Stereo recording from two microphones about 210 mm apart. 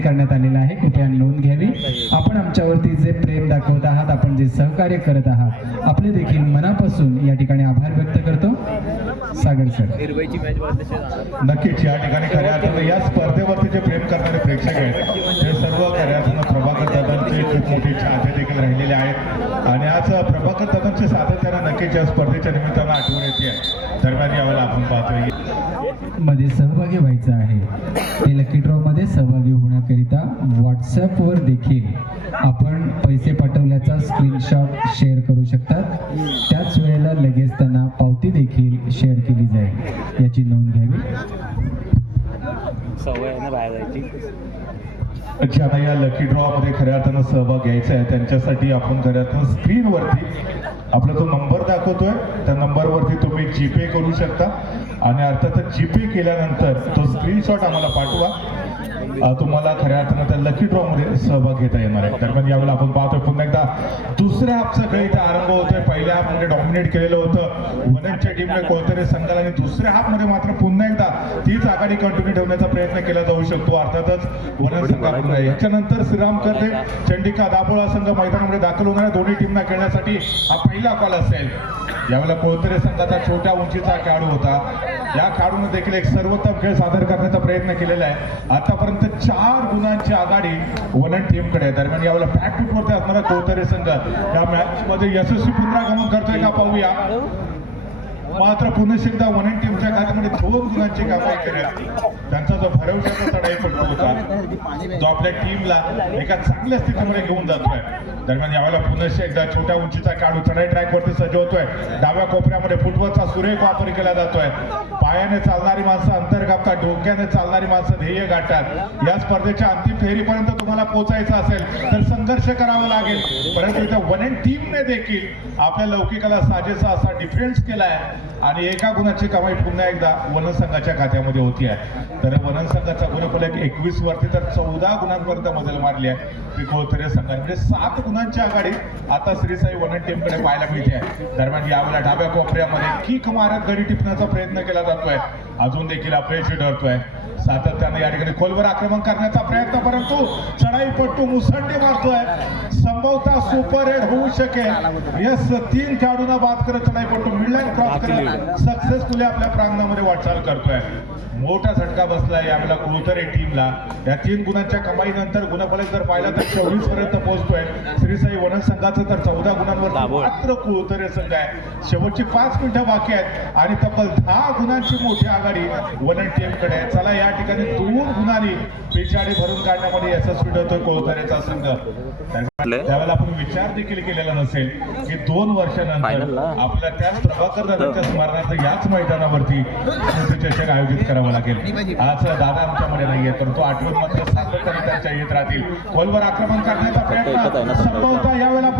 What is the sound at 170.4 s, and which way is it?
A man's voice, 55° right (ahead or behind).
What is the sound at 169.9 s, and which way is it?
A man's voice, 30° right (ahead or behind).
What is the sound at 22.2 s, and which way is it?
Basketball bounce, 55° right (ahead or behind).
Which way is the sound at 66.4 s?
60° right (ahead or behind).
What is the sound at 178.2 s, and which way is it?
Speech, 50° right (ahead or behind).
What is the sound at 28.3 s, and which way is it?
A man's voice, 55° right (ahead or behind).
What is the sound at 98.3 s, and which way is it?
A man's voice, 55° right (ahead or behind).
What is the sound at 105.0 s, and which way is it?
A man's voice, 55° right (ahead or behind).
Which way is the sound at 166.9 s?
55° right (ahead or behind).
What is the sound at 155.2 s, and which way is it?
A man's voice, 50° right (ahead or behind).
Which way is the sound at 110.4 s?
55° right (ahead or behind).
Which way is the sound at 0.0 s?
50° right (ahead or behind).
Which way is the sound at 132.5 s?
50° right (ahead or behind).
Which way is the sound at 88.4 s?
50° right (ahead or behind).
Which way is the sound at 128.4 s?
55° right (ahead or behind).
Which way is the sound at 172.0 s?
55° right (ahead or behind).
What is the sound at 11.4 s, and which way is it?
Speech, 50° right (ahead or behind).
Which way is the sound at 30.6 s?
55° right (ahead or behind).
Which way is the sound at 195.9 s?
50° right (ahead or behind).